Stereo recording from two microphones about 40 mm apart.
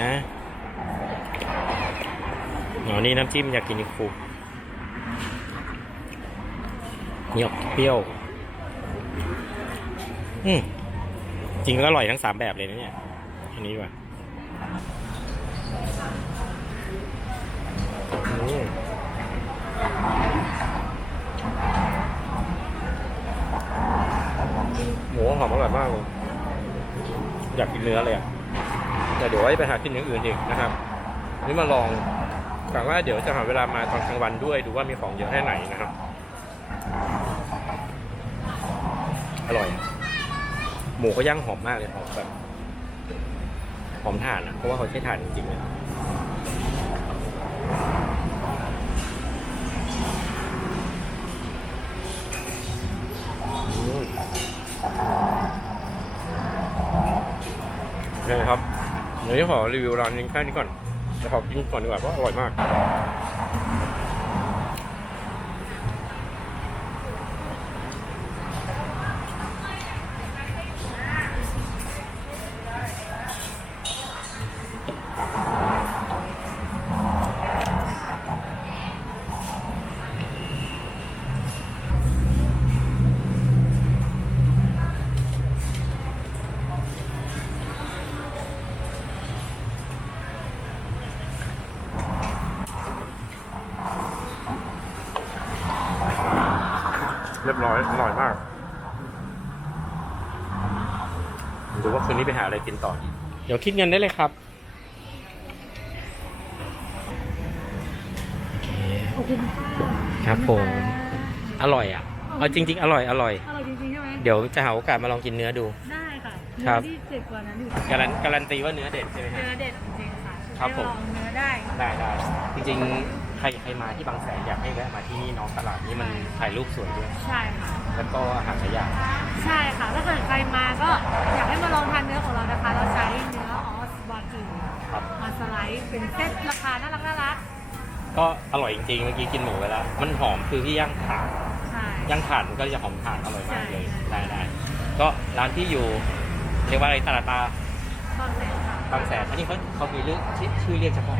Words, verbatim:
อ๋อนี่น้ำจิ้มอยากกินนิคุนี่ออกเปรี้ยวอืมจริงก็อร่อยทั้งสามแบบเลยนะเนี่ยอันนี้ว่ะหมูหอมอร่อยมากเลยอยากกินเนื้อเลยอ่ะแต่เดี๋ยวไว้ไปหากินอย่างอื่นอีกนะครับนี่มาลองกะว่าเดี๋ยวจะหาเวลามาตอนกลางวันด้วยดูว่ามีของเยอะแค่ไหนนะครับอร่อยหมูก็ย่างหอมมากเลยหอมแบบหอมถ่านนะเพราะว่าเขาใช้ถ่านจริงๆเลยโอเคครับเดี๋ยวขอรีวิวร้านนี้แค่นี้ก่อนจะขอกินก่อนดีกว่าเพราะอร่อยมากเรียบร้อยอร่อยมากดูว่าคืนนี้ไปหาอะไรกินต่อเดี๋ยวคิดเงินได้เลยครับขอบคุณครับผมอร่อยอ่ะเอาจริงๆอร่อยอร่อยอร่อยจริงๆใช่ไหมเดี๋ยวจะหาโอกาสมาลองกินเนื้อดูได้ค่ะครับที่เด็ดกว่านั้นการันการันตีว่าเนื้อเด็ดใช่ไหมครับเนื้อเด็ดจริงๆค่ะครับผมเนื้อได้ได้ได้จริงๆใครใครมาที่บางแสนอยากให้แวะมาที่นี่น้องตลาดนี้มันถ่ายรูปสวยด้วยใช่ค่ะแล้วก็อาหารหลายอย่างใช่ค่ะถ้าเกิดใครมาก็อยากให้มาลองทานเนื้อของเรานะคะเราใช้เนื้อออสวากิวมาสไลด์เป็นเซตราคาน่ารักน่ารักก็อร่อยจริงๆเมื่อกี้กินหมูไปแล้วมันหอมคือที่ย่างถ่านย่างถ่านมันก็จะหอมถ่านอร่อยมากเลยได้ได้ก็ร้านที่อยู่เรียกว่าอะไรตลาดปลาบางแสนบางแสนอันนี้เขาเขามีเรื่องชื่อเรียกเฉพาะ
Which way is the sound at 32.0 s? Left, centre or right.
Centre.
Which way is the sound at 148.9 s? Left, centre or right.
Centre.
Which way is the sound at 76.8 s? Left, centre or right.
Centre.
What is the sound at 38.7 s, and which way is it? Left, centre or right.
Crowd, centre.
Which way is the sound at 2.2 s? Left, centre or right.
Centre.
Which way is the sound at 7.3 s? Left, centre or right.
Left.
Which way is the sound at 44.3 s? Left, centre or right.
Centre.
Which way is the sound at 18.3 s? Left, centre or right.
Centre.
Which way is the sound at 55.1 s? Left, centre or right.
Centre.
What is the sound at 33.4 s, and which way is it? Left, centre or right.
Speech, centre.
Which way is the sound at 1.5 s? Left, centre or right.
Right.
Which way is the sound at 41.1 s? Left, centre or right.
Left.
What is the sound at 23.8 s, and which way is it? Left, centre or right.
Vehicle, centre.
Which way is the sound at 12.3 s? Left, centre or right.
Centre.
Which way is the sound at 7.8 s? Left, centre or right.
Left.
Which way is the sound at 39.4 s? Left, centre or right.
Centre.